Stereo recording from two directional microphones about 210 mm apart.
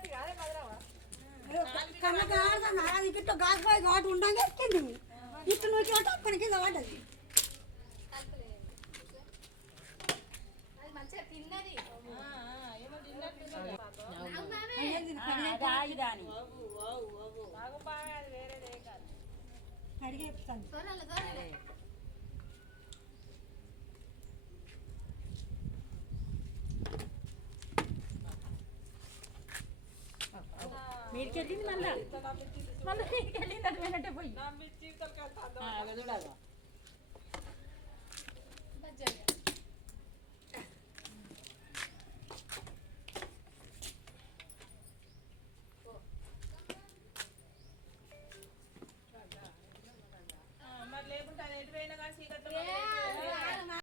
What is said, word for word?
ఇట్లా గాజు పోయి ఘాటు ఉండగా ఎక్కింది ఇట్లా నూకి ఉంటే అక్కడి కింద పడ్డది అడిగే మీరికి వెళ్ళింది మళ్ళా మళ్ళీ మీరికి వెళ్ళింది అది వినట్టే పోయి చూడాలి మరి లేకుంటే అది ఎటు పోయినా కానీ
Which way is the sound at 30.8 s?
35° left (ahead or behind).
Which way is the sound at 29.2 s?
10° right (ahead or behind).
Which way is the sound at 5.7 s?
40° right (ahead or behind).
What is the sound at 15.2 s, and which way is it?
A woman's voice, 10° left (ahead or behind).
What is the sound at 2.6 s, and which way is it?
A woman's voice, 55° left (ahead or behind).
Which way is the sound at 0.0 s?
5° right (ahead or behind).